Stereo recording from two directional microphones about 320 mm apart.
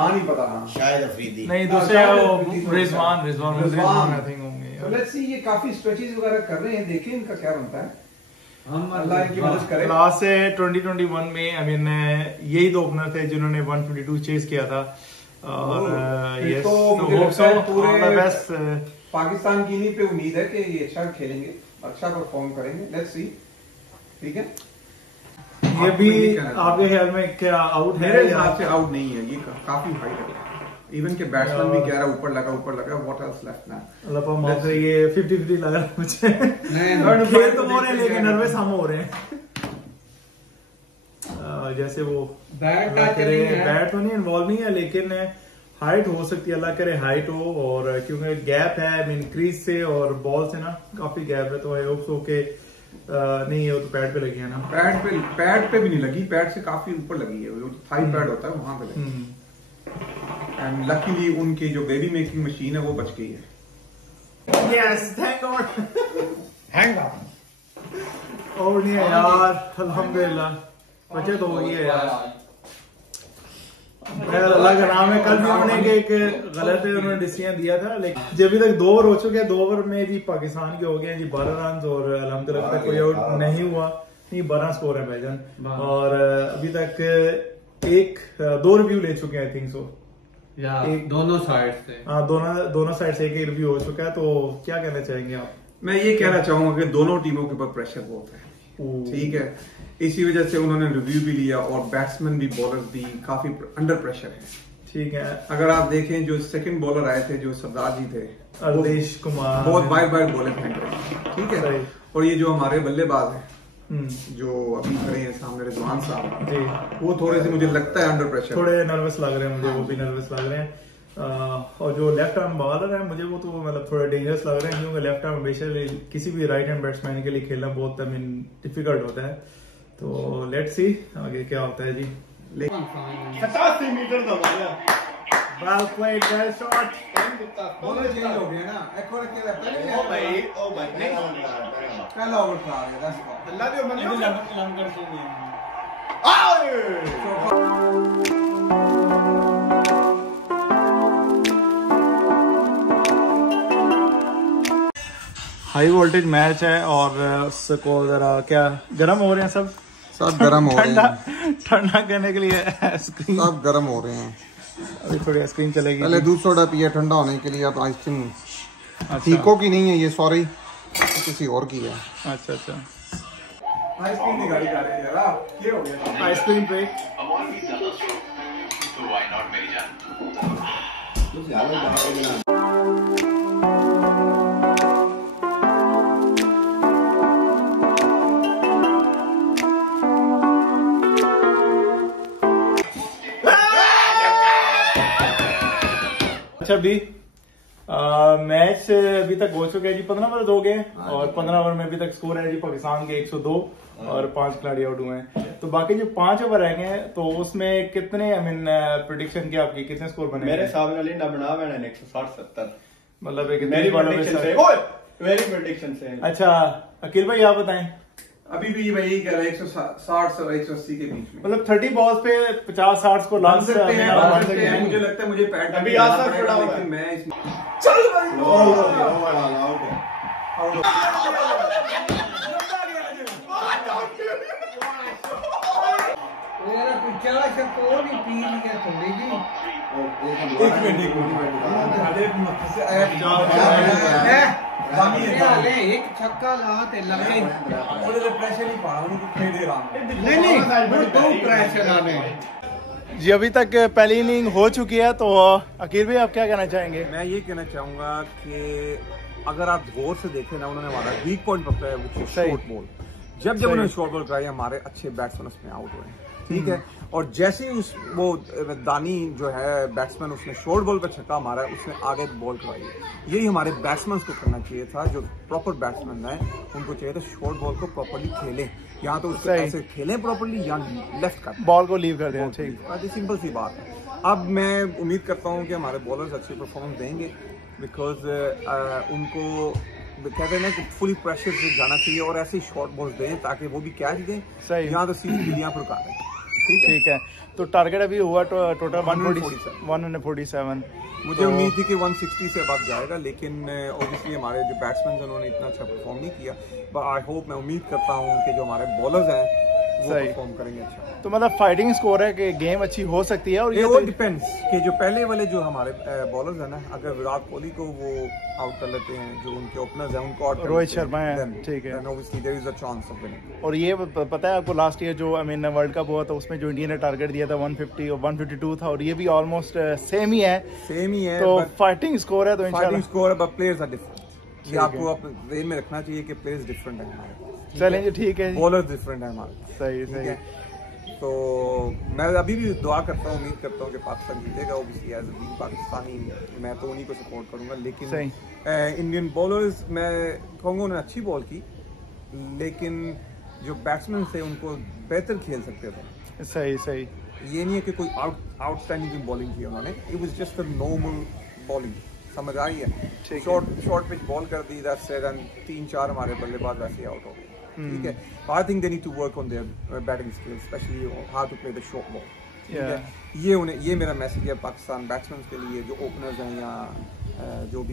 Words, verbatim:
नहीं पता नाम, शायद अफरीदी नहीं, दूसरे वो रिजवान रिजवान रिजवान आई थिंक होंगे। तो लेट्स सी, ये काफी स्ट्रेचेस वगैरह कर रहे हैं, देखें इनका क्या बनता है। हम अल्लाह की मदद करे। लास्ट से ट्वेंटी ट्वेंटी वन में आई मीन यही दो ओपनर थे जिन्होंने वन फिफ्टी टू चेस किया था और यस तो होप सो पूरे बेस्ट पाकिस्तान की इन्हीं पे उम्मीद है कि ये अच्छा खेलेंगे, अच्छा परफॉर्म करेंगे। लेट्स सी, ठीक है। ये भी आपके ख्याल में क्या आउट है? मेरे हिसाब से आउट नहीं है, ये काफी हाई है। इवन के बैट्समैन भी कह रहा है ऊपर लगा ऊपर लगा, व्हाट एल्स लेफ्ट नाउ। अल्लाह पाक माफ करे, ये फिफ्टी फिफ्टी लग रहा है मुझे। नहीं खेल तो हो रहे हैं लेकिन नर्वस हम हो रहे हैं। जैसे वो बैट बैट तो नहीं इन्वॉल्व नहीं है लेकिन हाइट हो सकती है, अल्लाह करे हाइट हो। और क्योंकि गैप है आई मीन क्रीज से और बॉल से ना काफी गैप है, तो आई होप सो के नहीं है वो तो पैड पे लगी है ना, पैड पे पैड पे भी नहीं लगी, पैड से काफी ऊपर लगी है, वो थाई पैड होता है वहां पे लगी। एंड लकीली उनकी जो बेबी मेकिंग मशीन है वो बच गई है। Yes thank God, hang on. और नहीं है यार, अल्हम्दुलिल्लाह बचत तो हो गई है यार। अल्लाह का नाम है। कल भी उन्होंने एक गलत उन्होंने डिसीजन दिया था, लेकिन जब तक दो ओवर हो चुके हैं, दो ओवर में भी पाकिस्तान के हो गए जी बारह रन और अल्हम्दुलिल्लाह तक कोई आउट नहीं हुआ। नहीं बारह स्कोर है भाईजान, और अभी तक एक दो रिव्यू ले चुके हैं आई थिंक सो, एक दोनों साइड से। हाँ दोनों दोनों साइड से एक एक रिव्यू हो चुका है। तो क्या कहना चाहेंगे आप? मैं ये कहना चाहूंगा कि दोनों टीमों के ऊपर प्रेशर बहुत है, ठीक है। इसी वजह से उन्होंने रिव्यू भी लिया और बैट्समैन भी बॉलर्स भी काफी अंडर प्रेशर है, ठीक है। अगर आप देखें जो सेकंड बॉलर आए थे जो सरदार जी थे, अर्देश कुमार, बहुत बार बार बॉलर फेंक रहे हैं, ठीक है। और ये जो हमारे बल्लेबाज हैं जो अभी खड़े हैं सामने, रिजवान साहब जी, वो थोड़े से मुझे लगता है अंडर प्रेशर, थोड़े नर्वस लग रहे हैं मुझे, वो भी नर्वस लग रहे हैं। आ, और जो लेफ्ट आर्म बॉलर है मुझे वो तो मतलब थोड़ा डेंजरस लग रहे हैं, क्योंकि लेफ्ट आर्म हमेशा किसी भी राइट हैंड बैट्समैन के लिए खेलना बहुत आई मीन डिफिकल्ट होता है। तो लेट्स सी आगे क्या होता है जी। पचासी मीटर का ball, well played, well shot. Bowler change हो गया ना, एक और अकेला पहले ओ भाई ओ भाई नहीं पहला ओवर था दैट्स ऑल। अल्लाह दे बंदे लंगर से हाई वोल्टेज मैच है और उसको जरा क्या गर्म हो रहे हैं सब सब गर्म हो रहे हैं, ठंडा करने के लिए आइसक्रीम सब गर्म हो रहे हैं। अभी थोड़ी आइसक्रीम चलेगी, पहले दूध सोडा पिया ठंडा होने के लिए, अब आइसक्रीम। ठीको की नहीं है ये, सॉरी किसी और की है। अच्छा अच्छा आइसक्रीम की गाड़ी जा रही है यार, क्या हो गया? आइसक्रीम पे तो व्हाई नॉट मेरी जान। अच्छा भी मैच अभी तक हो चुके हैं जी, पंद्रह ओवर हो गए और पंद्रह ओवर में अभी तक स्कोर है जी पाकिस्तान के एक सौ दो और पांच खिलाड़ी आउट हुए हैं। तो बाकी जो पांच ओवर रह गए तो उसमें कितने आई मीन प्रेडिक्शन की आपकी कितने स्कोर बने? मेरे हिसाब से इंडिया बना हुआ है एक सौ साठ सत्तर, मतलब मेरी प्रेडिक्शन से। अच्छा अकील भाई आप बताएं। अभी भी वही कह रहा है एक सौ साठ और एक सौ अस्सी के बीच में, मतलब तीस बॉल्स पे पचास साठ को लान सकते हैं। मुझे लगता है मुझे पैट अभी आसपास पड़ा हुआ है। मैं इसमें चल एक छक्का ला लगे प्रेशर नहीं पा नहीं नहीं तो प्रेशर आने जी। अभी तक पहली इनिंग हो चुकी है तो अकील भाई आप क्या कहना चाहेंगे? मैं ये कहना चाहूंगा कि अगर आप गौर से देखें ना, उन्होंने हमारा वीक पॉइंट पकड़ा है वो शॉर्ट बॉल। जब जब उन्होंने शॉर्ट बॉल कराई हमारे अच्छे बैट्समैन उसमें आउट हुए, ठीक है। और जैसे ही उस वो दानी जो है बैट्समैन उसने शॉर्ट बॉल पे छक्का मारा है, उसने आगे बॉल करवाई है। यही हमारे बैट्समैन को करना चाहिए था, जो प्रॉपर बैट्समैन है उनको चाहिए था शॉर्ट बॉल को प्रॉपरली खेलें, या तो उससे ऐसे खेलें प्रॉपरली या लेफ्ट कर बॉल को लीव कर देना चाहिए। सिंपल सी बात है। अब मैं उम्मीद करता हूँ कि हमारे बॉलर्स अच्छी परफॉर्मेंस देंगे, बिकॉज uh, उनको कहते हैं ना कि फुली प्रेशर से जाना चाहिए और ऐसे ही शॉर्ट बॉल दें ताकि वो भी कैच दें, यहाँ तो सीधी बिलियां पर काटें। ठीक है, ठीक है। तो टारगेट अभी हुआ तो टोटल वन फोर्टी सेवन। मुझे तो उम्मीद थी कि एक सौ साठ से अब जाएगा, लेकिन ऑब्वियसली हमारे जो बैट्समैन हैं उन्होंने इतना अच्छा परफॉर्म नहीं किया। बट आई होप, मैं उम्मीद करता हूँ कि जो हमारे बॉलर्स हैं वो परफॉर्म करेंगे अच्छा। तो मतलब फाइटिंग स्कोर है कि गेम अच्छी हो सकती है, और ये वो डिपेंड्स कि जो पहले वाले जो हमारे बॉलर्स हैं ना, अगर विराट कोहली को वो आउट कर लेते हैं, जो उनके ओपनर्स हैं उनको आउट, रोहित शर्मा है, ठीक है, obviously there is a chance of winning. और ये पता है आपको लास्ट ईयर जो आई मीन वर्ल्ड कप हुआ था उसमें जो इंडिया ने टारगेट दिया था एक सौ पचास और एक सौ बावन था, और ये भी ऑलमोस्ट सेम ही है सेम ही है तो फाइटिंग स्कोर है, तो फाइटिंग स्कोर है बट प्लेयर्स आर डिफरेंट। ये आपको अपने ब्रेन में रखना चाहिए कि प्लेयर्स डिफरेंट है हमारे। चलेंगे, ठीक है, बॉलर्स डिफरेंट है हमारे। सही सही है। तो मैं अभी भी दुआ करता हूँ, उम्मीद करता हूँ कि पाकिस्तान जीतेगा। ऑब्वियसली एज अ पाकिस्तानी मैं तो उन्हीं को सपोर्ट करूंगा, लेकिन इंडियन बॉलर्स मैं कहूँगा उन्होंने अच्छी बॉल की, लेकिन जो बैट्समैन थे उनको बेहतर खेल सकते थे। सही सही। ये नहीं है कि कोई आउट आउटस्टैंडिंग बॉलिंग की उन्होंने, it was just a normal bowling, समझ आई है। शॉर्ट शॉर्ट पिच बॉल कर दी, दैट्स इट, एंड तीन चार हमारे बल्लेबाज वैसे आउट हो गए। ठीक है, I think they need to work on their batting skills, specially how to play the short ball. ठीक है, ये उन्हें ये मेरा मैसेज है पाकिस्तान बैट्समैन के लिए, जो ओपनर्स हैं या जो भी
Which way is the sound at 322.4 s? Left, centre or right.
Centre.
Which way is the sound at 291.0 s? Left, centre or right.
Centre.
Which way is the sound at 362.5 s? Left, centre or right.
Centre.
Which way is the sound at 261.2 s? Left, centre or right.
Centre.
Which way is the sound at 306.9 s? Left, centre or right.
Centre.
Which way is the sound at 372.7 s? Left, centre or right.
Centre.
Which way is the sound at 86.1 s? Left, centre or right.
Centre.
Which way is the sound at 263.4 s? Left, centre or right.
Centre.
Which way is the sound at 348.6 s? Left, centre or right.
Centre.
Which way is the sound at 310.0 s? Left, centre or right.
Centre.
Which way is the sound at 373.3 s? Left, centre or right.
Centre.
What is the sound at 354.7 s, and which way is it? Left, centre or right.
A man's voice, centre.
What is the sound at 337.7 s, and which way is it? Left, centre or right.
Speech, centre.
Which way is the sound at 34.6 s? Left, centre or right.
Centre.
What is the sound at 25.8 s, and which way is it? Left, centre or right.
A man's voice, centre.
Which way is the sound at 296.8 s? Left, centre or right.
Centre.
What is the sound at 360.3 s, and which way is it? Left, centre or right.
A man's voice, centre.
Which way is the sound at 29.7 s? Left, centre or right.
Centre.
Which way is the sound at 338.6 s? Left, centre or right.
Centre.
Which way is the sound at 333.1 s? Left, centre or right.
Centre.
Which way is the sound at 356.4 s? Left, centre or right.
Centre.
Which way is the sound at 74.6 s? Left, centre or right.
Centre.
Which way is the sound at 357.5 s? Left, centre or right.
Centre.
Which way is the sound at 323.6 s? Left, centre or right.
Centre.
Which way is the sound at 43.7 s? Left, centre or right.
Centre.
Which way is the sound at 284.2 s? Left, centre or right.
Centre.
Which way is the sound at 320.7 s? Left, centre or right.
Centre.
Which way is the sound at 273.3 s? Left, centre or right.
Centre.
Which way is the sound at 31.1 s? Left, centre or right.
Centre.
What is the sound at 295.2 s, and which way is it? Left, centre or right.
Speech, centre.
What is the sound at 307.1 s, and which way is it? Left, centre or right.
A man's voice, centre.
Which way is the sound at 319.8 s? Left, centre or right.
Centre.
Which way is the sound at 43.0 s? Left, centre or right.
Left.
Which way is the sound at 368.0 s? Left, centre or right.
Centre.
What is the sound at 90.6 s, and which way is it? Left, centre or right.
Speech, left.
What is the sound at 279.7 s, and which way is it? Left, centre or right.
Speech, centre.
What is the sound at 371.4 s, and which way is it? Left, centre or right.
A man's voice, centre.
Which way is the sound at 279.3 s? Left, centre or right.
Centre.